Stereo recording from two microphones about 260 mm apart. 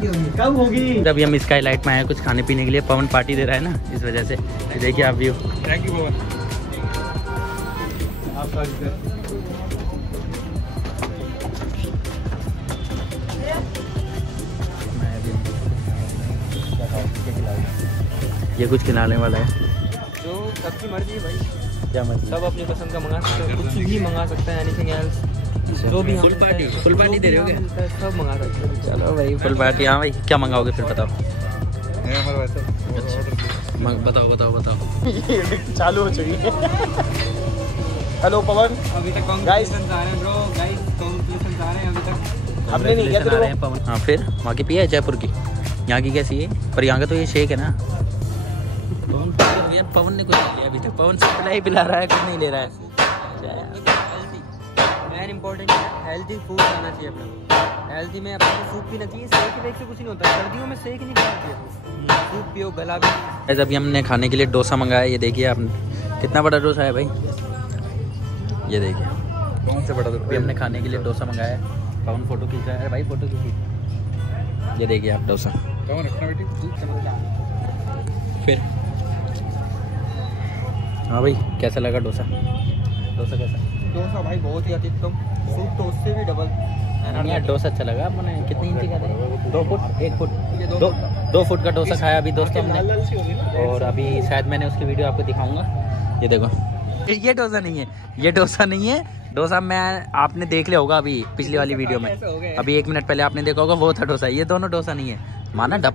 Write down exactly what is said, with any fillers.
कब होगी? जब हम स्काई लाइट में आए कुछ खाने पीने के लिए, पवन पार्टी दे रहा है ना, इस वजह से। देखिए आप व्यू। थैंक यू पवन। ये कुछ खिलाने वाला है, जो सबकी मर्जी है भाई, क्या मर्जी, सब अपनी पसंद का मंगा सकते हैं, कुछ भी मंगा सकते हैं, एनीथिंग एल्स, जो भी। फुल पार्टी, फुल पार्टी दे रहे हो क्या? सब मंगा सकते हैं। चलो भाई फुल पार्टी। हाँ भाई, क्या मंगाओगे फिर बताओ? अच्छा बताओ बताओ बताओ। चालू हो चुकी है। हेलो पवन, अभी तक कॉन्ग्रेचुलेशंस आ रहे हैं ब्रो, गाइस कॉन्ग्रेचुलेशंस आ रहे हैं अभी तक। हमने नहीं किया तेरे को। हाँ फिर वहाँ की पिया है जयपुर की, यहाँ की कैसी है? पर यहाँ का तो ये शेक है ना। यार पवन ने कुछ नहीं लिया अभी तक, पवन से पिला ही पिला रहा है, कुछ नहीं ले रहा है। मेन इम्पोर्टेंट है हेल्दी फूड खाना चाहिए अपना। हेल्दी में अपने को सूप पीना चाहिए, सेक वेक से कुछ नहीं होता, सर्दियों में सेक नहीं खाना चाहिए, सूप पियो, गला भी। अभी हमने खाने के लिए डोसा मंगाया, ये देखिए आपने कितना बड़ा डोसा है भाई, ये देखिए कौन से बड़ा डोसा। अभी हमने खाने के लिए डोसा मंगाया है, पवन फोटो खींच रहा है भाई, फोटो खींच। ये देखिए आप डोसा। फिर हाँ भाई कैसा लगा डोसा? डोसा कैसा? डोसा भाई बहुत ही अतिउत्तम, सूप तो उससे भी डबल। यार डोसा अच्छा लगा। मैंने कितनी इंची का था? दो फुट एक फुट दो दो फुट का डोसा खाया अभी दोस्तों हमने, और अभी शायद मैंने उसकी वीडियो आपको दिखाऊंगा। ये देखो, ये डोसा नहीं है, ये डोसा नहीं है। डोसा मैं आपने देख लिया होगा अभी पिछली वाली वीडियो में, अभी एक मिनट पहले आपने देखा होगा, वो था डोसा। ये दोनों डोसा नहीं है, माना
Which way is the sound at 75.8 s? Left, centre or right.
Left.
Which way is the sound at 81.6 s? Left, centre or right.
Centre.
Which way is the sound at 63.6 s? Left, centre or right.
Centre.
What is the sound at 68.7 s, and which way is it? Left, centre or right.
Speech, centre.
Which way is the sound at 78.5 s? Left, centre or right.
Right.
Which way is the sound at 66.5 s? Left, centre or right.
Centre.